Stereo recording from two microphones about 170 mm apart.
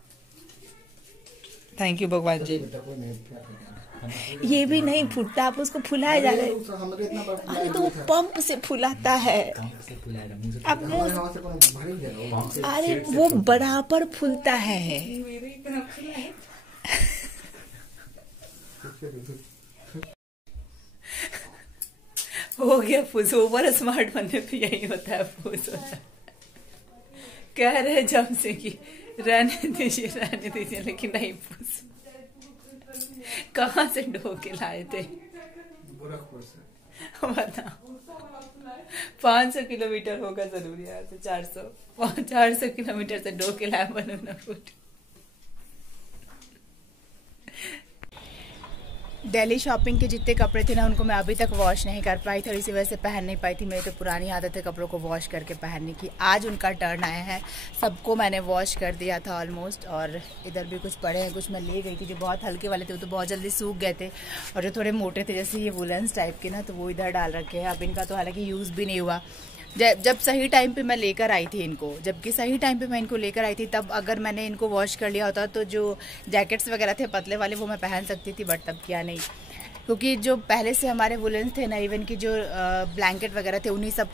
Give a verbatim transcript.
Thank you भगवान जी। ये भी नहीं फूटता, आप उसको फुलाया जा रहे हैं। अरे तो वो पंप से फुलाता है, अब अरे वो बराबर फूलता है। हो गया फूस। ओवर स्मार्ट बनने पे यही होता है, फूस होता है। कह रहे जब से कि रहने दीजिए रहने दीजिए, लेकिन नहीं फूस। कहाँ से ढो के लाए थे? गोरखपुर से। बताओ, पाँच सौ किलोमीटर होगा जरूर यहाँ से, चार सौ चार सौ किलोमीटर से ढो के लाए बनाना फूड। दिल्ली शॉपिंग के जितने कपड़े थे ना, उनको मैं अभी तक वॉश नहीं कर पाई थी और इसी वजह से पहन नहीं पाई थी। मेरी तो पुरानी आदत है कपड़ों को वॉश करके पहनने की। आज उनका टर्न आया है, सबको मैंने वॉश कर दिया था ऑलमोस्ट। और इधर भी कुछ पड़े हैं, कुछ मैं ले गई थी। जो बहुत हल्के वाले थे वो तो बहुत जल्दी सूख गए थे, और जो थोड़े मोटे थे जैसे ये वुलन्स टाइप के ना, तो वो इधर डाल रखे हैं। अब इनका तो हालांकि यूज़ भी नहीं हुआ। जब जब सही टाइम पे मैं लेकर आई थी इनको, जबकि सही टाइम पे मैं इनको लेकर आई थी, तब अगर मैंने इनको वॉश कर लिया होता तो जो जैकेट्स वगैरह थे पतले वाले वो मैं पहन सकती थी, बट तब किया नहीं। क्योंकि जो पहले से हमारे वुलन्स थे ना, इवन की जो ब्लैंकेट वगैरह थे, उन्हीं सब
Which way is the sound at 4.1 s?
15° right (ahead or behind).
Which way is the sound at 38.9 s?
Centre (ahead or behind).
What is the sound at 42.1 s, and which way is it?
Speech, centre (ahead or behind).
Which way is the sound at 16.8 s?
10° right (ahead or behind).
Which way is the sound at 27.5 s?
10° left (ahead or behind).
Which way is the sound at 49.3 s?
Centre (ahead or behind).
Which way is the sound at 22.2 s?
Centre (ahead or behind).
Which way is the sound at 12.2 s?
25° right (ahead or behind).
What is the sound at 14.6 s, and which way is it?
Speech, centre (ahead or behind).